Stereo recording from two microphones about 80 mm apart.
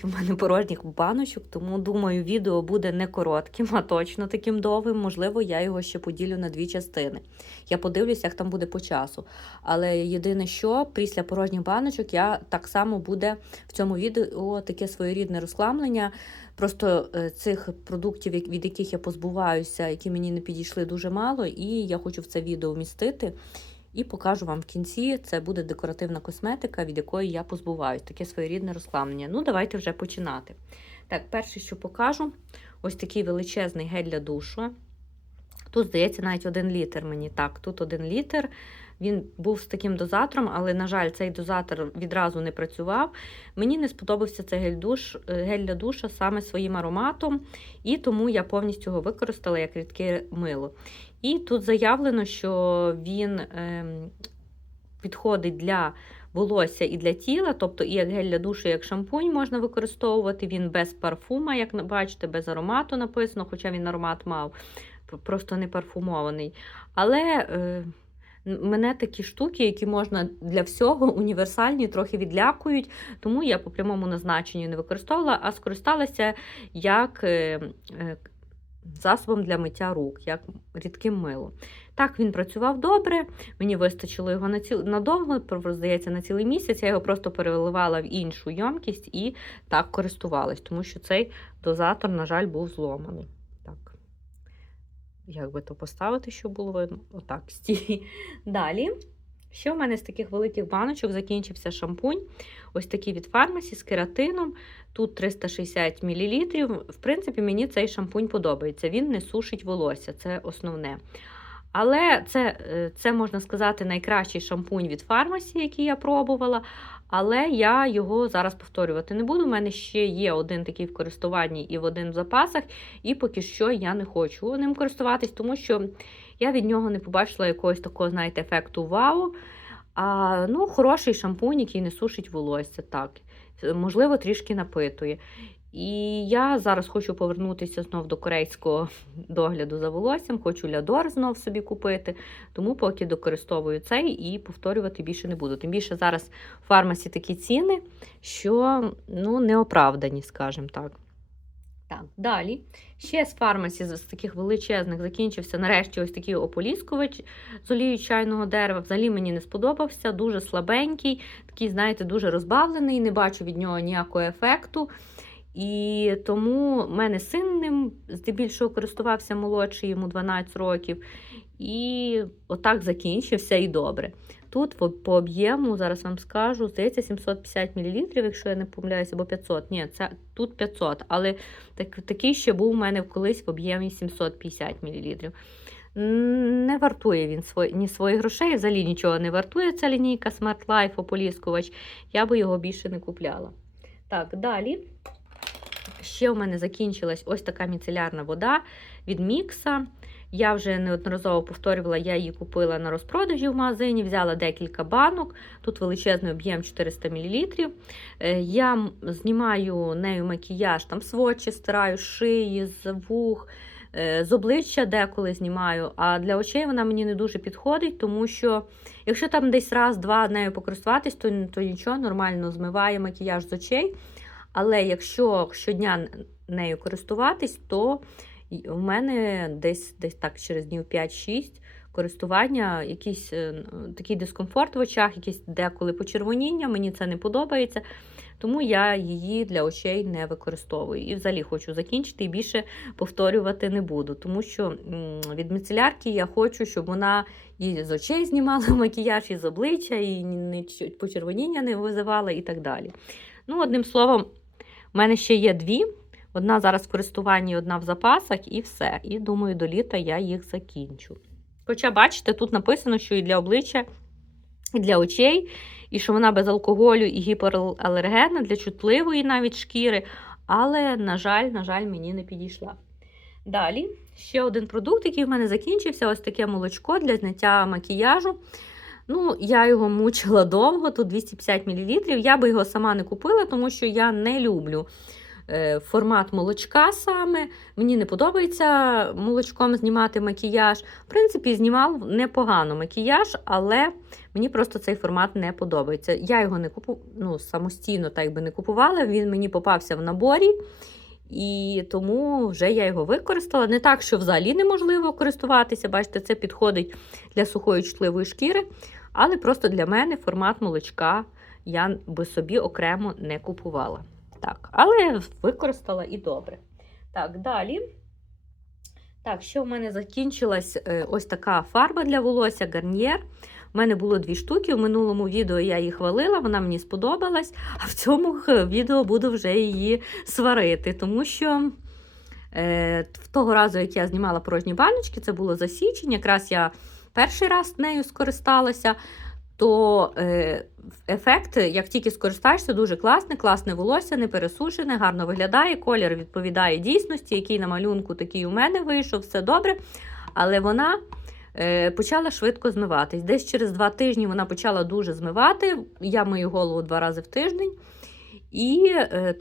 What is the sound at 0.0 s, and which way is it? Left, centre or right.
Speech, centre.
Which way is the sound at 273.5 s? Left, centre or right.
Centre.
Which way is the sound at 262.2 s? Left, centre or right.
Left.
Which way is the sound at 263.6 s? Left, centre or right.
Left.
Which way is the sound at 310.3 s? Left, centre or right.
Centre.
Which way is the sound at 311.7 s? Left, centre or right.
Left.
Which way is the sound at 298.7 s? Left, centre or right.
Left.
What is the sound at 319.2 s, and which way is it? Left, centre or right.
Speech, centre.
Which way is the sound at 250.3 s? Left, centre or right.
Left.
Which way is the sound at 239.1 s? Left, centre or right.
Left.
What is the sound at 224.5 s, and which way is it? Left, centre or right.
Speech, left.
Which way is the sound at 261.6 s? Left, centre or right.
Centre.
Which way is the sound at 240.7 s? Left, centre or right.
Left.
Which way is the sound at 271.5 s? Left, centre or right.
Right.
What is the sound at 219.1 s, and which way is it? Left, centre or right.
Speech, centre.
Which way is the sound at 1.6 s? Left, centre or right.
Centre.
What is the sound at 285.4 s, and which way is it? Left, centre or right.
Speech, left.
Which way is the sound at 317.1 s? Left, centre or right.
Right.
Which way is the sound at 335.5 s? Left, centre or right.
Left.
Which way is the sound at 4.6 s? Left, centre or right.
Left.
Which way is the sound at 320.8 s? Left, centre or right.
Left.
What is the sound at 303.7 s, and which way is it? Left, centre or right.
A woman's voice, left.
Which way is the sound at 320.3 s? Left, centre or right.
Centre.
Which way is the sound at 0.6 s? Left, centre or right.
Left.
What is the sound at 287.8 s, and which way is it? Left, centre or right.
Speech, left.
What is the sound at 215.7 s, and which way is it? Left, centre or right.
Speech, left.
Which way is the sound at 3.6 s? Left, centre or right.
Centre.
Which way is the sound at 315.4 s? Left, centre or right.
Right.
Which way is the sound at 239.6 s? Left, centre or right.
Left.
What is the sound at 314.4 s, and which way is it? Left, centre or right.
Speech, left.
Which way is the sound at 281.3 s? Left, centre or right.
Left.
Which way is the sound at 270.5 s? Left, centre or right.
Left.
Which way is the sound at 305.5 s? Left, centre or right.
Left.